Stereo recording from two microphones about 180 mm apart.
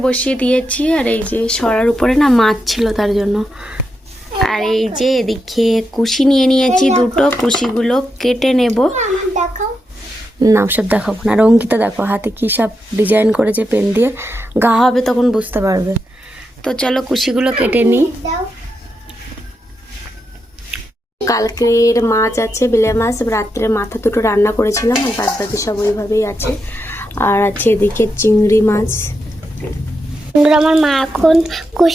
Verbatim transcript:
বসিয়ে দিয়েছি আর এই যে সরার উপরে না মাছ ছিল তার জন্য। আর এই যে এদিকে কুশি নিয়ে নিয়েছি দুটো, কুশিগুলো কেটে নেব। না সব দেখাবো না। আর অঙ্কিতা দেখো হাতে কি সব ডিজাইন করেছে পেন দিয়ে, গা হবে তখন বুঝতে পারবে। তো চলো কুশিগুলো কেটে নিই। কালকের মাছ আছে বেলে মাছ, রাত্রে মাথা দুটো রান্না করেছিলাম আর বাদ বাকি সব ওইভাবেই আছে। আর আছে এদিকে চিংড়ি মাছ। আমার মা এখন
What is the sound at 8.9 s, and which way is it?
A child's voice, 40° right (ahead or behind).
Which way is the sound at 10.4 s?
15° right (ahead or behind).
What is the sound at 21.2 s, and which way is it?
Speech, 20° left (ahead or behind).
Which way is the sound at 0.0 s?
5° left (ahead or behind).